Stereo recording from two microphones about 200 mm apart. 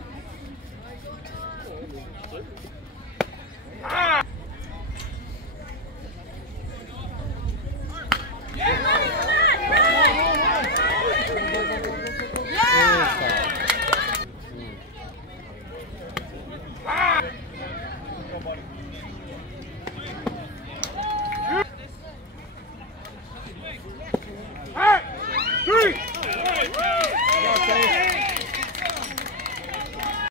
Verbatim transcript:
Three!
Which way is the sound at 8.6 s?
60° left (ahead or behind).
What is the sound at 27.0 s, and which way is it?
Run, 50° right (ahead or behind).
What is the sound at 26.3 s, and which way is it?
Run, 35° right (ahead or behind).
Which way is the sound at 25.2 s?
50° right (ahead or behind).